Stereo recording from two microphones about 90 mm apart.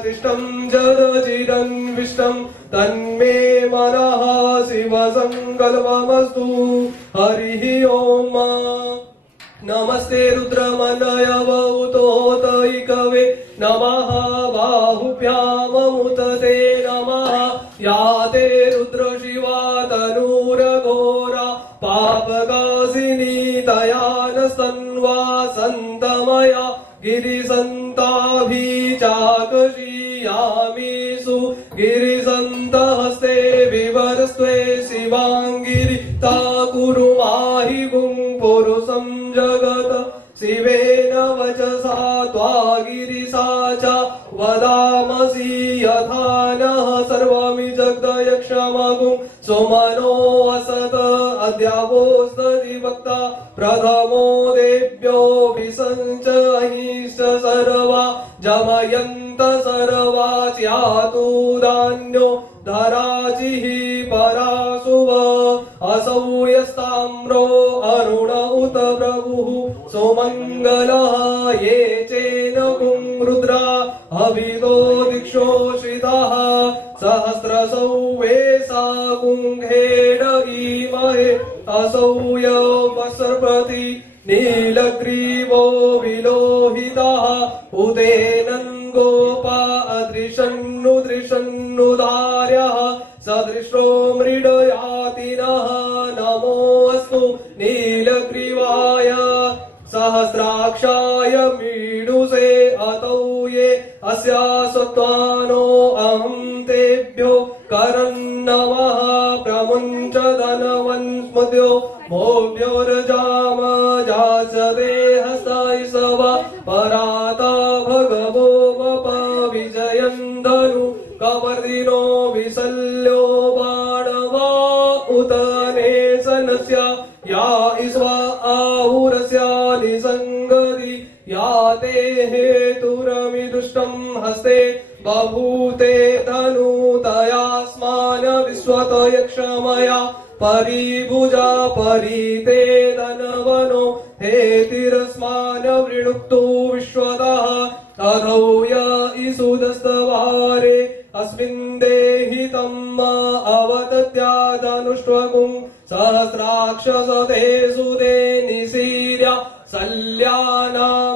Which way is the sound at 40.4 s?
20° left (ahead or behind).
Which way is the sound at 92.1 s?
20° left (ahead or behind).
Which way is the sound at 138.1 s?
15° right (ahead or behind).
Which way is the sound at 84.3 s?
20° left (ahead or behind).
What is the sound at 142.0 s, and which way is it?
Mantra, 20° left (ahead or behind).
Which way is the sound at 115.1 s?
20° left (ahead or behind).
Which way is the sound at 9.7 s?
20° left (ahead or behind).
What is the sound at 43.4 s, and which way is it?
Mantra, 20° left (ahead or behind).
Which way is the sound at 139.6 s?
15° right (ahead or behind).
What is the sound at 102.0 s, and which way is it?
Mantra, 20° left (ahead or behind).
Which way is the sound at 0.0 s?
20° left (ahead or behind).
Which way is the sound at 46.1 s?
20° left (ahead or behind).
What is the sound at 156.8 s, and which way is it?
Mantra, 25° left (ahead or behind).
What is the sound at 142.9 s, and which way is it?
Mantra, 20° left (ahead or behind).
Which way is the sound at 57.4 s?
20° left (ahead or behind).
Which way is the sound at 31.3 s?
20° left (ahead or behind).